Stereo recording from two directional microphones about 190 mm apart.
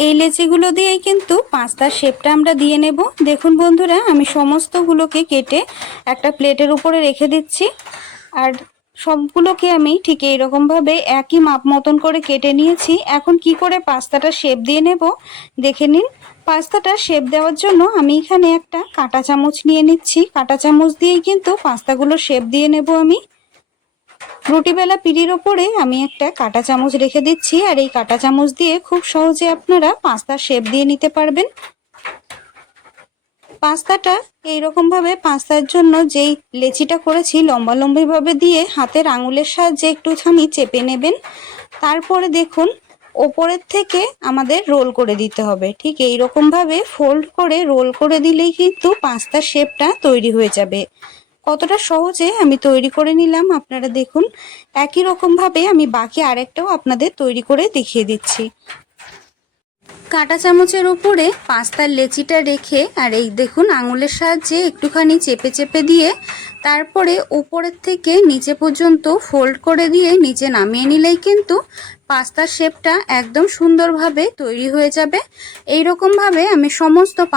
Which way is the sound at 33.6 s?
20° left (ahead or behind).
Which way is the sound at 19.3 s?
20° left (ahead or behind).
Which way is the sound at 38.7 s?
20° left (ahead or behind).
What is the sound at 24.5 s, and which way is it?
Speech, 25° left (ahead or behind).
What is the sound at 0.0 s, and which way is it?
Speech, 35° left (ahead or behind).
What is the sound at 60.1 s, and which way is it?
A woman's voice, 25° left (ahead or behind).